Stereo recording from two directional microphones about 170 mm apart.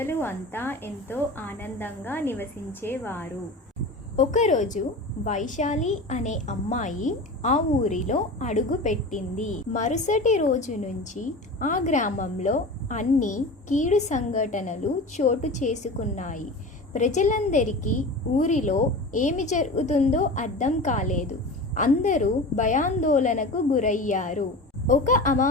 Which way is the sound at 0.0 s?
15° left (ahead or behind).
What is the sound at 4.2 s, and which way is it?
A woman's voice, 45° left (ahead or behind).